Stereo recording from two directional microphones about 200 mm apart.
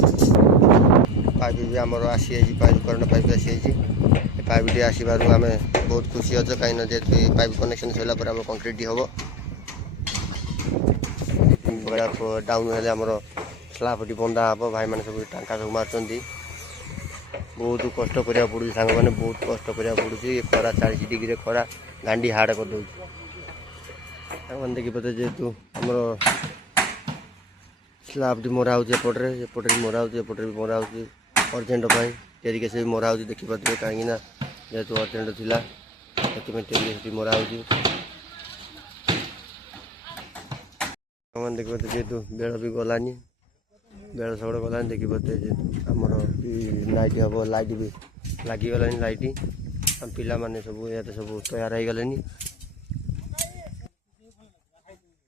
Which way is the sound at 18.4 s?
10° left (ahead or behind).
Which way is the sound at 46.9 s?
25° left (ahead or behind).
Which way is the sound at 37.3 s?
20° right (ahead or behind).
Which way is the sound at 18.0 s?
5° left (ahead or behind).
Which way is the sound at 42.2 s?
5° left (ahead or behind).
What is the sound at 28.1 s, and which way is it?
Speech, 5° left (ahead or behind).